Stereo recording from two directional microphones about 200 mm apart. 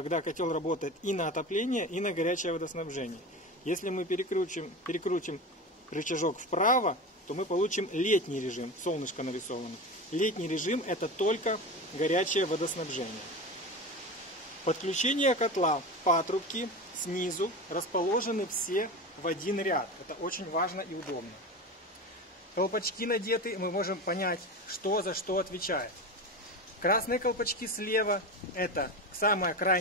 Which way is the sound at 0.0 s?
40° left (ahead or behind).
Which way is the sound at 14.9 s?
35° left (ahead or behind).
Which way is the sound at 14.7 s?
35° left (ahead or behind).